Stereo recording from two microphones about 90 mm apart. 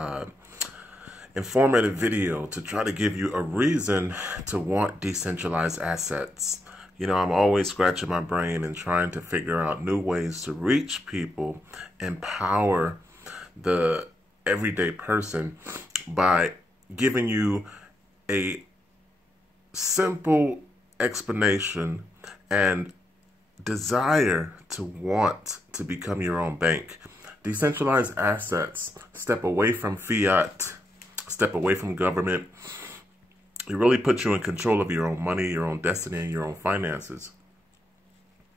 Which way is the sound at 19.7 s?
10° right (ahead or behind).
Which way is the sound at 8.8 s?
20° right (ahead or behind).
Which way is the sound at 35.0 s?
30° right (ahead or behind).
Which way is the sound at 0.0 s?
10° right (ahead or behind).